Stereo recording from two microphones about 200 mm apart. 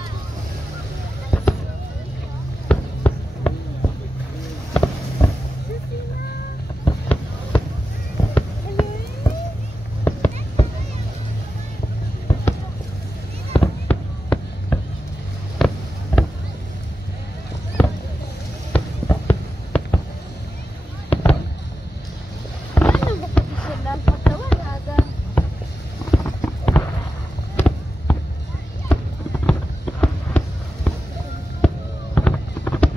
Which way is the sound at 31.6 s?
5° left (ahead or behind).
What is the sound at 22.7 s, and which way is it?
Fireworks, 10° left (ahead or behind).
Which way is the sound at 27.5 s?
10° left (ahead or behind).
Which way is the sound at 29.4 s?
5° left (ahead or behind).